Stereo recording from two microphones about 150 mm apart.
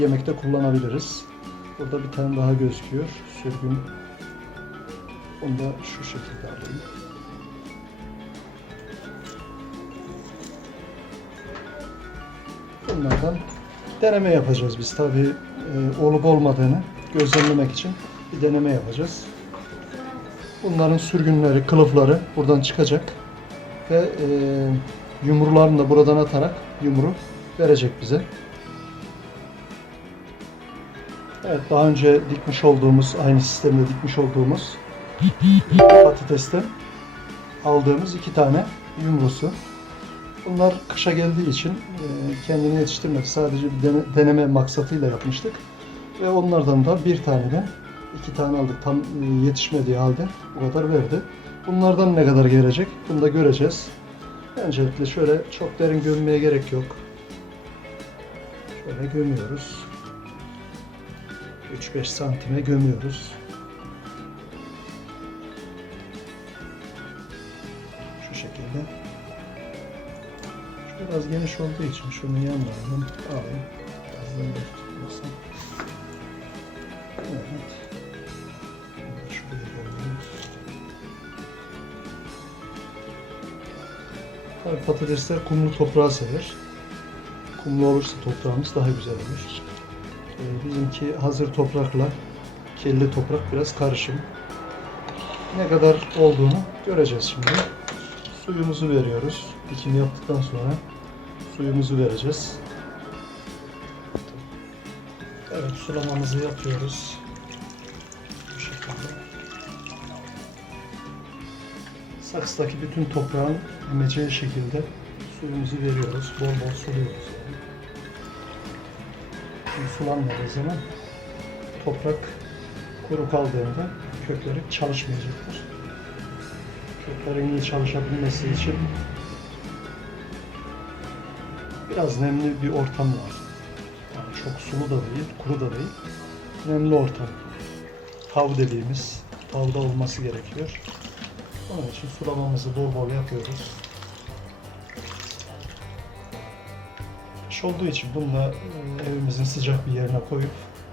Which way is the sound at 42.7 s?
40° right (ahead or behind).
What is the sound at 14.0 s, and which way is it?
Speech, 50° right (ahead or behind).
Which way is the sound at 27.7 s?
40° right (ahead or behind).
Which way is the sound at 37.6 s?
45° right (ahead or behind).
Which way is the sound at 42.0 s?
Centre (ahead or behind).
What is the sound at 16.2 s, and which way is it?
Speech, 40° right (ahead or behind).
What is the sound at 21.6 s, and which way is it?
Speech, 40° right (ahead or behind).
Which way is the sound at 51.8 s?
40° right (ahead or behind).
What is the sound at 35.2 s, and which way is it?
Music, 45° left (ahead or behind).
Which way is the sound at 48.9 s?
35° right (ahead or behind).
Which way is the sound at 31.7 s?
45° right (ahead or behind).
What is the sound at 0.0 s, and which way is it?
Speech, 45° right (ahead or behind).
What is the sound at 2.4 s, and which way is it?
Speech, 45° right (ahead or behind).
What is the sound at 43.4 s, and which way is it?
Speech, 45° right (ahead or behind).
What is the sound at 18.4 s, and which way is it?
Speech, 50° right (ahead or behind).